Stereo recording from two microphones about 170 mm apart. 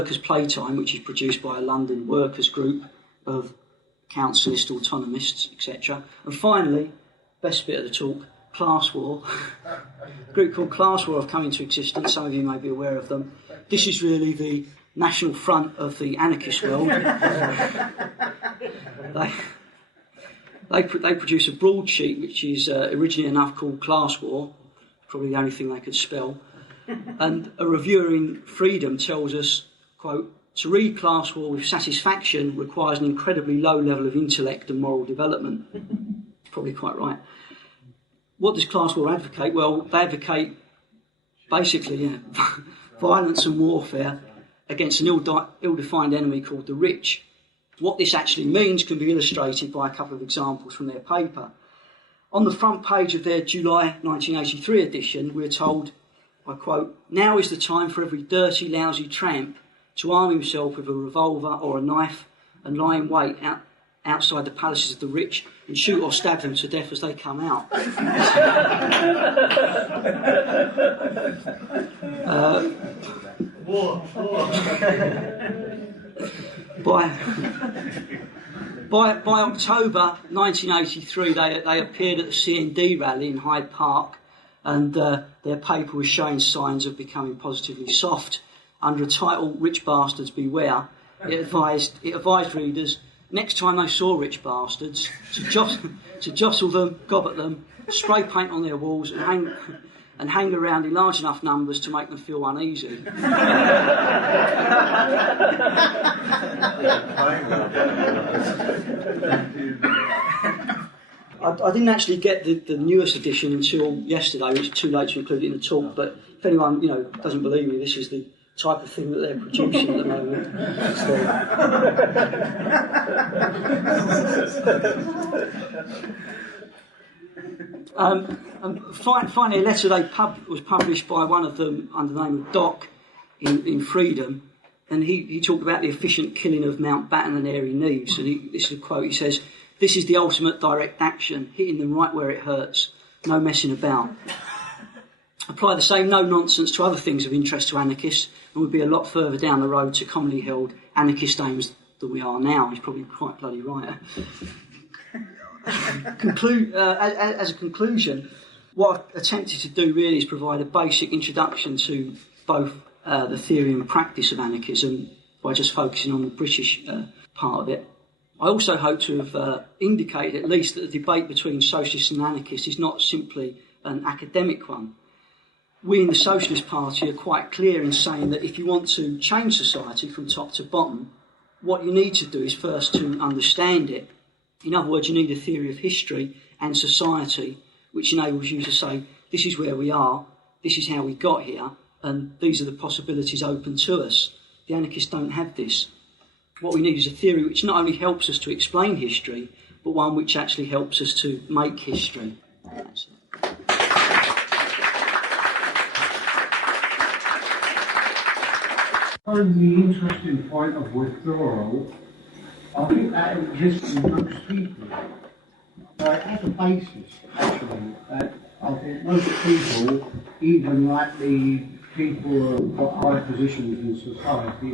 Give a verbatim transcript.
Workers' Playtime, which is produced by a London workers group of councilists, autonomists, et cetera. And finally, best bit of the talk, Class War. A group called Class War have come into existence. Some of you may be aware of them. This is really the National Front of the anarchist world. they, they, they produce a broadsheet which is uh, originally enough called Class War, probably the only thing they could spell. And a reviewer in Freedom tells us, quote, to read Class War with satisfaction requires an incredibly low level of intellect and moral development. Probably quite right. What does Class War advocate? Well, they advocate basically yeah, violence and warfare against an ill- ill-defined enemy called the rich. What this actually means can be illustrated by a couple of examples from their paper. On the front page of their July nineteen eighty-three edition, we're told, I quote, now is the time for every dirty, lousy tramp to arm himself with a revolver or a knife and lie in wait out, outside the palaces of the rich and shoot or stab them to death as they come out. uh, war, war. by, by, by October nineteen eighty-three, they, they appeared at the C N D rally in Hyde Park, and uh, their paper was showing signs of becoming positively soft. Under a title, Rich Bastards Beware, it advised, it advised readers, next time they saw rich bastards, to, joss- to jostle them, gob at them, spray paint on their walls and hang, and hang around in large enough numbers to make them feel uneasy. I, I didn't actually get the, the newest edition until yesterday, which is too late to include it in the talk, but if anyone you know doesn't believe me, this is the type of thing that they're producing at the moment. So, um, and finally, a letter they pub- was published by one of them under the name of Doc in, in Freedom, and he, he talked about the efficient killing of Mountbatten and Airey Neves, and he, this is a quote, he says, this is the ultimate direct action, hitting them right where it hurts, no messing about. Apply the same no-nonsense to other things of interest to anarchists, and we'd be a lot further down the road to commonly held anarchist aims than we are now. He's probably quite bloody right. Conclude, uh, as, as a conclusion, what I've attempted to do really is provide a basic introduction to both uh, the theory and practice of anarchism by just focusing on the British uh, part of it. I also hope to have uh, indicated at least that the debate between socialists and anarchists is not simply an academic one. We in the Socialist Party are quite clear in saying that if you want to change society from top to bottom, what you need to do is first to understand it. In other words, you need a theory of history and society which enables you to say, this is where we are, this is how we got here, and these are the possibilities open to us. The anarchists don't have this. What we need is a theory which not only helps us to explain history, but one which actually helps us to make history. That's it. On the interesting point of withdrawal, I think that exists in most people. Uh, it has a basis, actually. Uh, I think most people, even like the people who have got high positions in society,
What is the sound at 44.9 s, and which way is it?
A man's voice, 35° right (ahead or behind).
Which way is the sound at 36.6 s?
35° right (ahead or behind).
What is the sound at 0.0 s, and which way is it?
Speech, 35° right (ahead or behind).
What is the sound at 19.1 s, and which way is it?
Speech, 35° right (ahead or behind).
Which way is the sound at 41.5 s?
35° right (ahead or behind).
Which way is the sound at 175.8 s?
30° right (ahead or behind).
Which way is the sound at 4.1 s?
30° right (ahead or behind).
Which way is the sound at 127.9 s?
25° right (ahead or behind).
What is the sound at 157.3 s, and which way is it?
A man's voice, 30° right (ahead or behind).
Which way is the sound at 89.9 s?
25° right (ahead or behind).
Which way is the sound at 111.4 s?
30° right (ahead or behind).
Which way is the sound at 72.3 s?
35° right (ahead or behind).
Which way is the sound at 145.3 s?
30° right (ahead or behind).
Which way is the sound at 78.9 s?
30° right (ahead or behind).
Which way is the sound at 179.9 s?
25° right (ahead or behind).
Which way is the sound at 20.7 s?
35° right (ahead or behind).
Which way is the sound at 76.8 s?
30° right (ahead or behind).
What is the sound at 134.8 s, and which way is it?
Speech, 35° right (ahead or behind).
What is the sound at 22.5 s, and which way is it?
Speech, 30° right (ahead or behind).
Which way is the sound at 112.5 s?
35° right (ahead or behind).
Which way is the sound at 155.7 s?
25° right (ahead or behind).